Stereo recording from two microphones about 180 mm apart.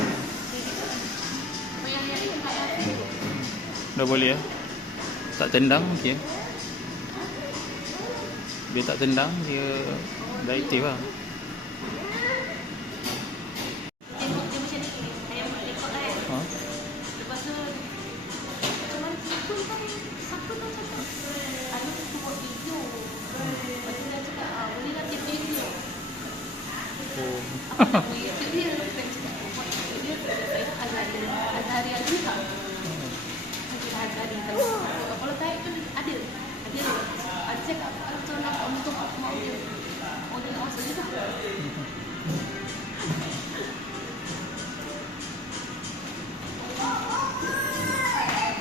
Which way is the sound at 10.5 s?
15° left (ahead or behind).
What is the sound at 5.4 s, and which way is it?
Speech, 15° left (ahead or behind).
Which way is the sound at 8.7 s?
15° left (ahead or behind).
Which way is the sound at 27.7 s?
Centre (ahead or behind).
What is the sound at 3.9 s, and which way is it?
Speech, 15° left (ahead or behind).